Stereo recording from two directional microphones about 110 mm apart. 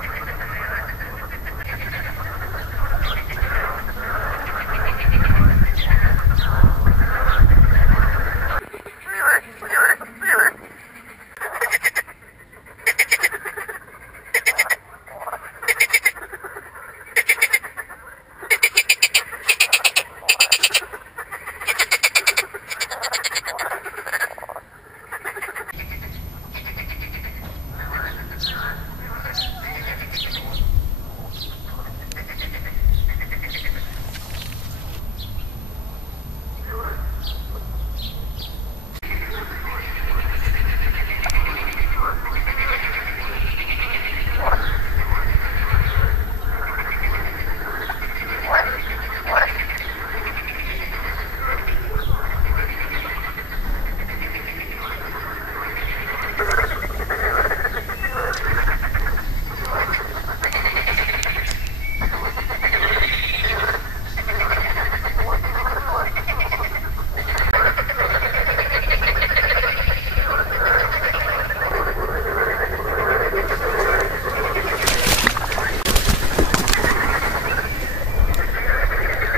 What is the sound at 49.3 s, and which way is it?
Bird, 25° left (ahead or behind).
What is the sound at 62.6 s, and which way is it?
Frog, 35° right (ahead or behind).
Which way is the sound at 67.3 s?
40° right (ahead or behind).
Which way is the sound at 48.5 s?
30° left (ahead or behind).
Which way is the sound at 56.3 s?
25° left (ahead or behind).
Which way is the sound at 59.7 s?
35° right (ahead or behind).